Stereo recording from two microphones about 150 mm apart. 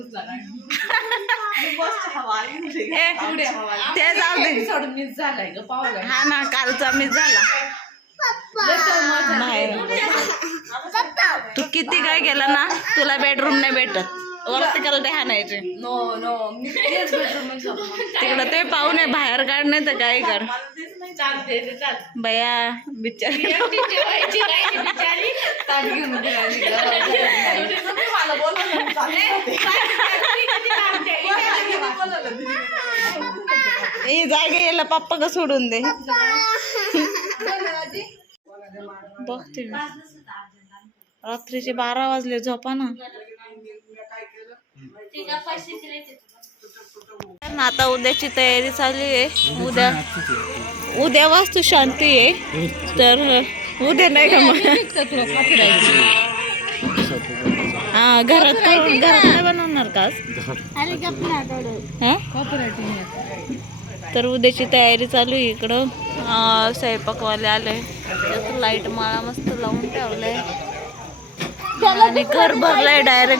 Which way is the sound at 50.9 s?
55° right (ahead or behind).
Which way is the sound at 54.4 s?
55° left (ahead or behind).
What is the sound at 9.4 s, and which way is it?
Speech, 30° left (ahead or behind).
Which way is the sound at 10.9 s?
10° left (ahead or behind).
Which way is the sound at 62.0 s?
65° right (ahead or behind).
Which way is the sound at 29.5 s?
10° left (ahead or behind).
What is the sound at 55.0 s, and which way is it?
Speech, 50° left (ahead or behind).